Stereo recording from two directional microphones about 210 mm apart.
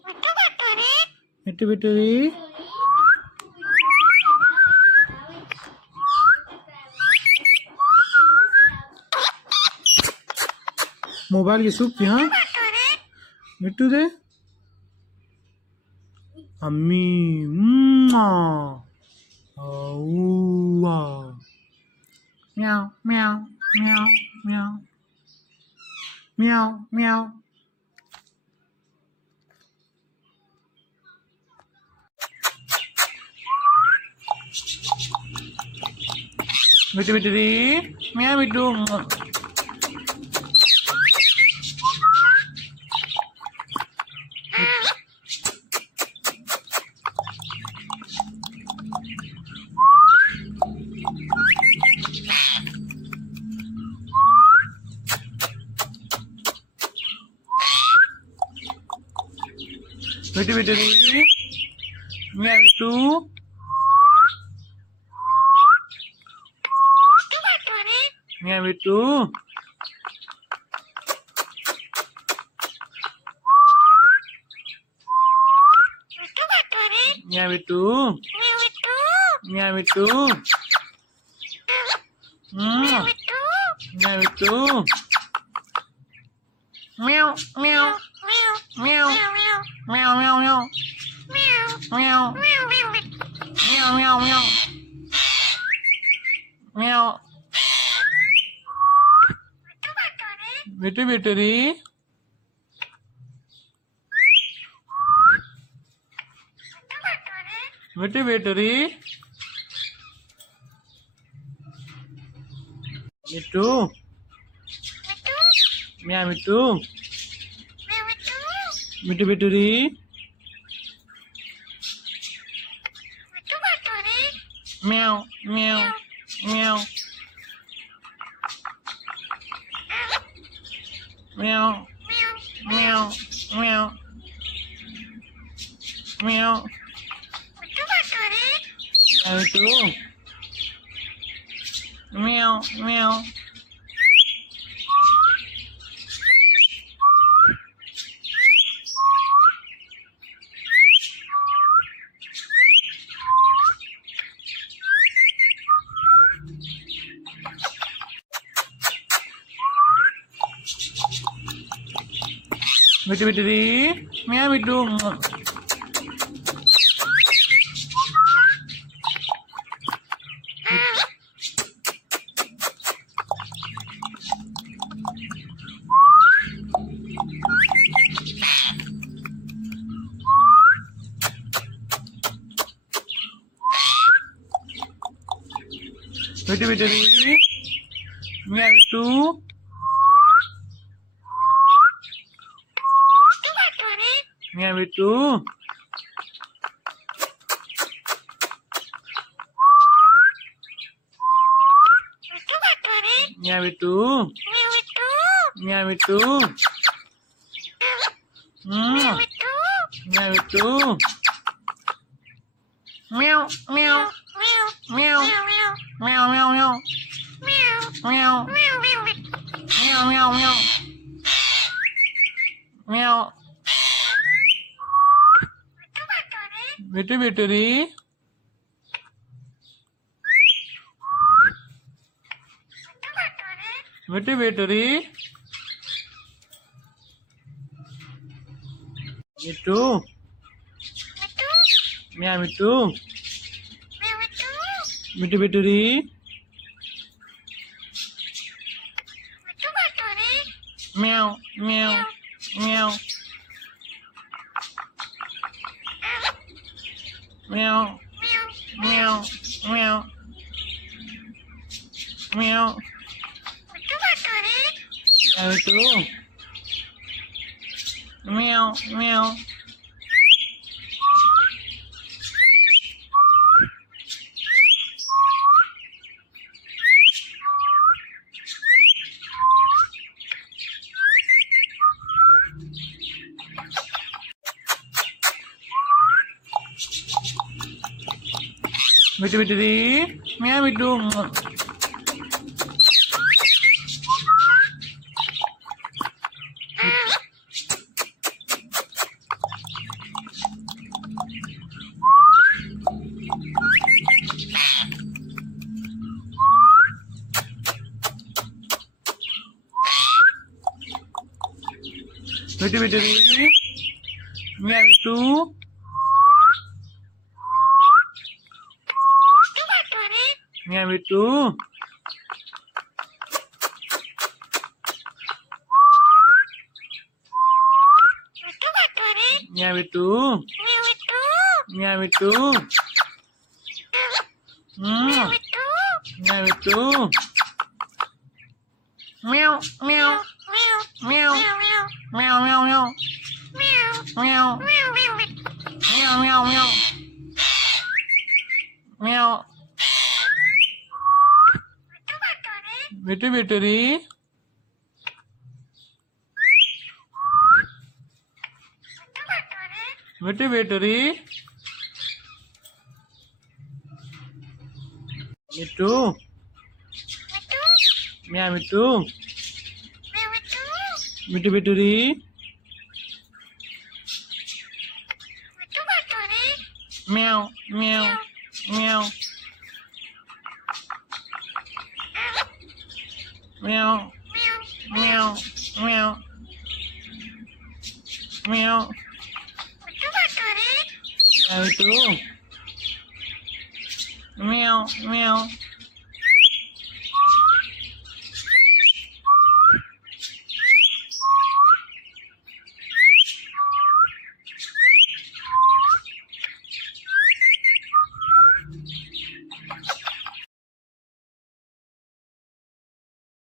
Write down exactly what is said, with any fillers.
ఎట్టి పెట్టేది मोबाइल की सूप हाँ मिट्टू दे अम्मी म्याओ म्याओ म्याओ म्याओ म्याओ म्याओ मिट्टू मिट्टू दी म्याओ मिट्टू मिट्टू मिट्टू दी म्याओ मिट्टू म्याओ मिट्टू म्याओ मिट्टू म्याओ मिट्टू म्याओ मिट्टू म्याओ म्याओ म्याओ म्याओ म्याओ म्याओ म्याओ म्याओ म्याओ म्याओ म्याओ मिट्टू मिट्टू दी मिट्टू मिट्टू दी मिट्टू म्याओ मिट्टू मिट्टू मिट्टू दी म्याओ म्याओ म्याओ म्याओ म्याओ म्याओ म्याओ मिट्टू म्याओ म्याओ मिट्टू मिट्टू दी म्याओ मिट्टू मिट्टू मिट्टू दी म्याओ मिट्टू म्याओ मिट्टू म्याओ मिट्टू म्याओ मिट्टू म्याओ मिट्टू Meow, meow, meow, meow, meow, meow, meow, meow, meow, meow, meow, meow. बेटे बेटे रे बेटे बेटे रे मिट्टू मिया मिट्टू मिट्टू बेटे रे म्याओ म्याओ म्याओ म्याओ म्याओ म्याओ म्याओ मिट्टू म्याओ म्याओ बेटे बेटे रे म्याओ मिट्टू बेटे बेटे रे म्याओ मिट्टू म्याओ मिट्टू म्याओ मिट्टू म्याओ मिट्टू म्याओ मिट्टू म्याओ म्याओ म्याओ म्याओ म्याओ म्याओ म्याओ म्याओ म्याओ म्याओ म्याओ बेटे बेटे रे बेटे बेटे रे मिट्टू म्याओ मिट्टू बेटे बेटे रे म्याओ म्याओ म्याओ म्याओ म्याओ म्याओ म्याओ मिट्टू म्याओ म्याओ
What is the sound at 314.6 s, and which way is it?
Speech, 15° right (ahead or behind).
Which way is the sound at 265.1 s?
25° right (ahead or behind).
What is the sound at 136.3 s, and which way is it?
Speech, 25° right (ahead or behind).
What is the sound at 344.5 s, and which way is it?
Cat, 15° right (ahead or behind).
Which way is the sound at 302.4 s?
15° right (ahead or behind).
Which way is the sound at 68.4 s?
15° right (ahead or behind).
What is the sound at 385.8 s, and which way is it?
Speech, 25° right (ahead or behind).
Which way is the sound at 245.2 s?
25° right (ahead or behind).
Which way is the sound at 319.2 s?
Centre (ahead or behind).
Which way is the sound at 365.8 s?
15° right (ahead or behind).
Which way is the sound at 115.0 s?
20° right (ahead or behind).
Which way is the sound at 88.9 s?
15° right (ahead or behind).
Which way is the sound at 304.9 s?
15° right (ahead or behind).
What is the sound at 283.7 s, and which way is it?
Chicken, 15° right (ahead or behind).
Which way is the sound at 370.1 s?
15° right (ahead or behind).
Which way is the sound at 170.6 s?
15° right (ahead or behind).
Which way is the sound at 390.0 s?
10° right (ahead or behind).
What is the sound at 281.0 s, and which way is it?
Bird, 20° right (ahead or behind).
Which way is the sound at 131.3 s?
20° right (ahead or behind).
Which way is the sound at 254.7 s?
Centre (ahead or behind).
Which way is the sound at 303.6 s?
20° right (ahead or behind).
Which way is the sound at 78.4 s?
25° right (ahead or behind).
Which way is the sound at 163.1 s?
15° right (ahead or behind).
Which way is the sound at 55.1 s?
20° right (ahead or behind).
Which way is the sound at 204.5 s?
25° right (ahead or behind).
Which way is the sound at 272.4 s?
20° right (ahead or behind).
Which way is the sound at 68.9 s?
10° right (ahead or behind).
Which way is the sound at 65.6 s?
10° right (ahead or behind).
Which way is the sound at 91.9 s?
15° right (ahead or behind).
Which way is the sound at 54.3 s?
15° right (ahead or behind).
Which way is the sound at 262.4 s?
25° right (ahead or behind).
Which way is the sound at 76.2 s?
30° right (ahead or behind).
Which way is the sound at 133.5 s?
25° right (ahead or behind).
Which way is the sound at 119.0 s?
25° right (ahead or behind).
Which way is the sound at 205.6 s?
15° right (ahead or behind).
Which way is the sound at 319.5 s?
25° right (ahead or behind).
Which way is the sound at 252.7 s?
20° right (ahead or behind).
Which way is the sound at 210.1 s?
20° right (ahead or behind).